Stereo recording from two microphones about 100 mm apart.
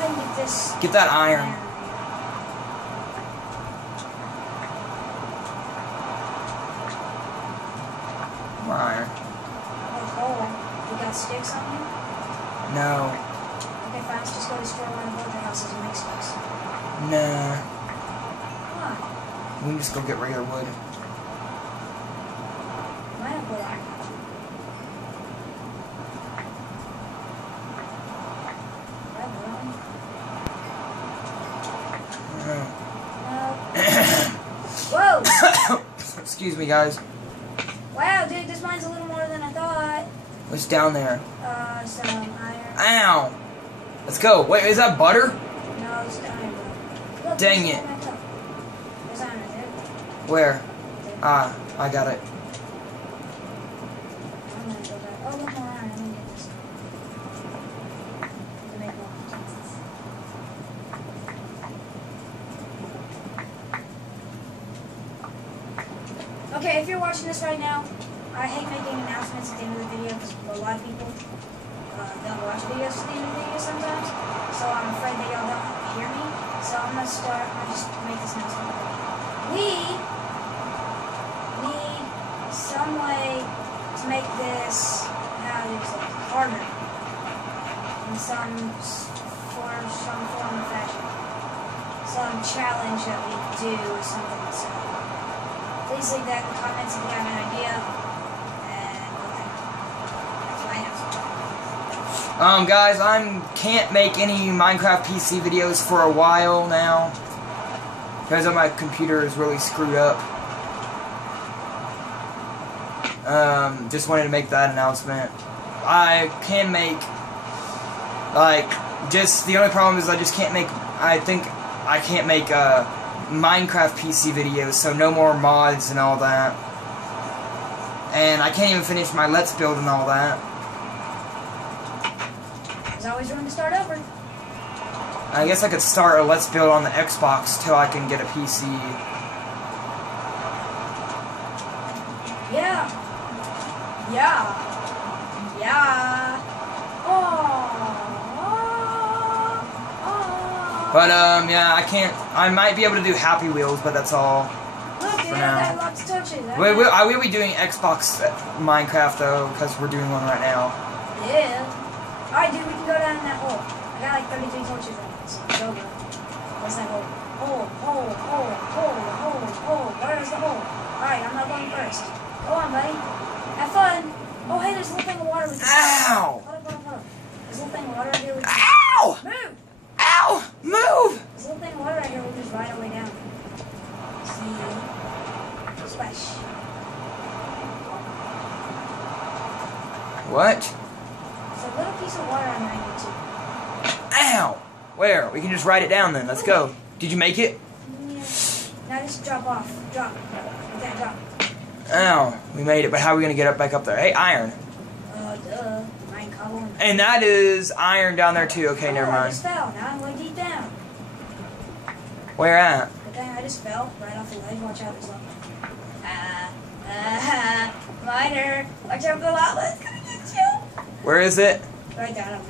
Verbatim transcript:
Get that iron. More iron. Oh, you got sticks on you? No. Okay, fine. Let's just go destroy one of the other houses and make sticks. Nah. Why? We can just go get regular wood. I have wood. Whoa! Excuse me, guys. Wow, dude, this mine's a little more than I thought. What's down there? Uh, some iron. Ow! Let's go. Wait, is that butter? No, it's iron. Look, dang it. There's iron there. Where? There. Ah, I got it. I'm gonna go back. Oh, look, more iron. I'm gonna get this. To make more. Okay, if you're watching this right now, I hate making announcements at the end of the video because a lot of people uh, don't watch videos at the end of the video sometimes, so I'm afraid that y'all don't hear me. So I'm gonna start. I'm gonna just make this announcement. We need some way to make this how do you say harder in some form, some form of fashion. Some challenge that we do or something. So please leave that in the comments if you have an idea. Um, guys, I can't make any Minecraft P C videos for a while now because my computer is really screwed up. Um, just wanted to make that announcement. I can make, like, just the only problem is I just can't make. I think I can't make uh, Minecraft P C videos, so no more mods and all that. And I can't even finish my Let's Build and all that. There's always room to start over. I guess I could start a Let's Build on the Xbox till I can get a P C. Yeah. Yeah. Yeah. Oh. Oh. But, um, yeah, I can't. I might be able to do Happy Wheels, but that's all. Look, for now. That lots of touches. Wait, wait, I will be doing Xbox Minecraft, though, because we're doing one right now. Yeah. Alright, dude, we can go down in that hole. I got like thirty-three torches right now, so go go. What's that hole? Hole, hole, hole, hole, hole, hole. Where's the hole? Alright, I'm not going first. Go on, buddy. Have fun. Oh, hey, there's a little thing of water with you. Ow! Hold up, hold up, hold up. There's a little thing of water right here with you. Ow! Move! Ow! Move! There's a little thing of water right here. We'll just ride our way down. See? Splash. What? A little piece of water on right here too. Ow! Where? We can just write it down then. Let's go. Did you make it? Yeah. Now just drop off. Drop. Okay, drop. Ow. We made it, but how are we going to get up back up there? Hey, iron. Uh, duh. Iron cobble. And that is iron down there too. Okay, oh, never mind. I just fell. Now I'm going deep down. Where at? Okay, I just fell right off the ledge. Watch out, there's lava. Ah. Uh, uh, miner. Watch out for the lava. It's going to get you. Where is it? Right down up there.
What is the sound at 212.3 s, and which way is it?
Speech, 20° left (ahead or behind).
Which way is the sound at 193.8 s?
20° left (ahead or behind).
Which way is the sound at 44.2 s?
30° left (ahead or behind).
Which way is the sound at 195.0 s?
20° left (ahead or behind).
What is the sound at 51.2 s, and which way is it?
Speech, 30° left (ahead or behind).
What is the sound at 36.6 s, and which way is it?
Speech, 35° left (ahead or behind).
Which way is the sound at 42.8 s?
30° left (ahead or behind).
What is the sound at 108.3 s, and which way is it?
A man's voice, 35° left (ahead or behind).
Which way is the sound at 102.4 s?
35° left (ahead or behind).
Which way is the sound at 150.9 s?
30° left (ahead or behind).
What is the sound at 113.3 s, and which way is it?
Speech, 30° left (ahead or behind).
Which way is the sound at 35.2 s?
30° left (ahead or behind).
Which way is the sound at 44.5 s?
30° left (ahead or behind).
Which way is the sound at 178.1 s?
20° left (ahead or behind).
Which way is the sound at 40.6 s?
30° left (ahead or behind).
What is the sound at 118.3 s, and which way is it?
Speech, 30° left (ahead or behind).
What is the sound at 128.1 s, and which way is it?
Speech, 30° left (ahead or behind).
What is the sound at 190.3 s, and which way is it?
Speech, 20° left (ahead or behind).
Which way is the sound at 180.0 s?
20° left (ahead or behind).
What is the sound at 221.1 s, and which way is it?
Speech, 20° left (ahead or behind).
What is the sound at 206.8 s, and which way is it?
Speech, 20° left (ahead or behind).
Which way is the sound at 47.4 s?
30° left (ahead or behind).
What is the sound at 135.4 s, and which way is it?
Speech, 30° left (ahead or behind).